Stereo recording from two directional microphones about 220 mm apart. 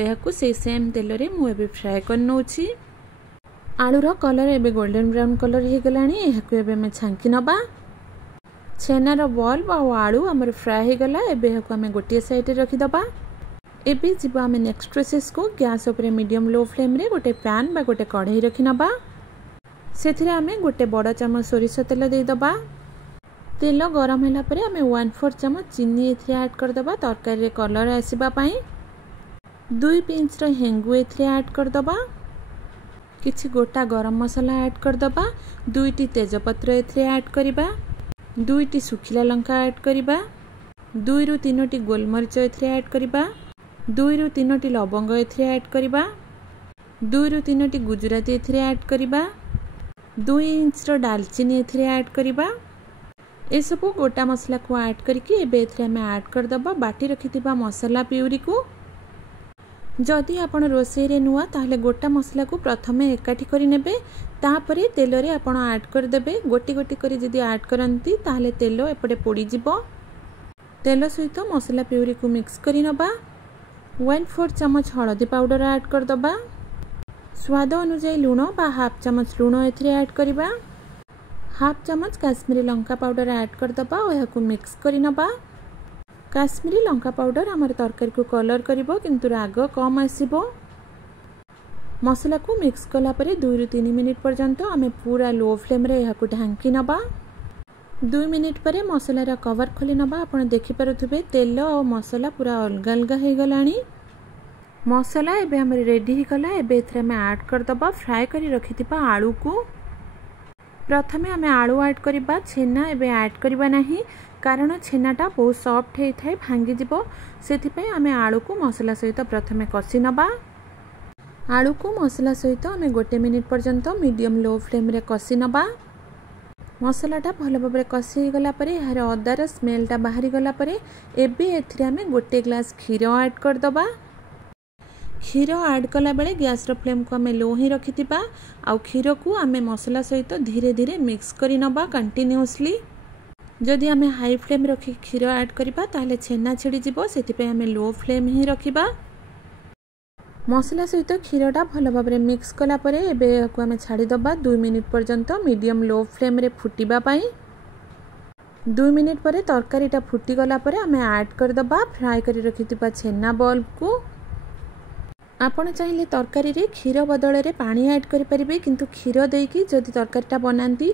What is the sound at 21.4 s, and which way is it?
A woman's voice, 15° right (ahead or behind).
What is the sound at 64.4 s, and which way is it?
A woman's voice, 15° right (ahead or behind).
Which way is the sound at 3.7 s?
15° right (ahead or behind).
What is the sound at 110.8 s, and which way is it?
A woman's voice, 15° right (ahead or behind).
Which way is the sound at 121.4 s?
15° right (ahead or behind).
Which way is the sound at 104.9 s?
15° right (ahead or behind).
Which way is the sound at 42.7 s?
15° right (ahead or behind).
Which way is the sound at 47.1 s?
10° right (ahead or behind).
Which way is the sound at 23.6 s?
15° right (ahead or behind).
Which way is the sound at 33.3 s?
15° right (ahead or behind).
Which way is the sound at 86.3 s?
15° right (ahead or behind).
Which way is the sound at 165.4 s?
15° right (ahead or behind).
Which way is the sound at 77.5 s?
10° right (ahead or behind).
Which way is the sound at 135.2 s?
15° right (ahead or behind).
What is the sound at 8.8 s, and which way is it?
A woman's voice, 15° right (ahead or behind).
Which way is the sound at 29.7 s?
15° right (ahead or behind).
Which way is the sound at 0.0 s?
5° right (ahead or behind).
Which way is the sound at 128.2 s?
15° right (ahead or behind).